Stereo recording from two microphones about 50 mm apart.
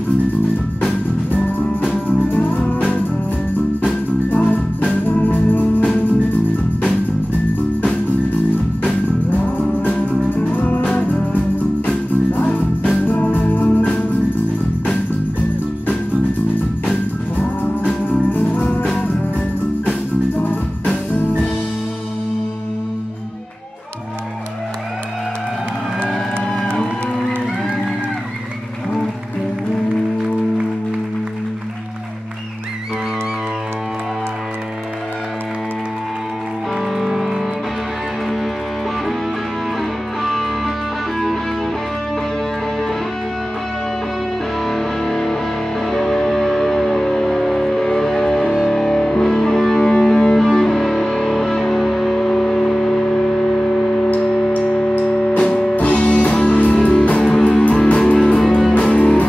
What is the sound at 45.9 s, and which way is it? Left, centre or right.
Music, centre.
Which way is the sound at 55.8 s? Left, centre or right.
Left.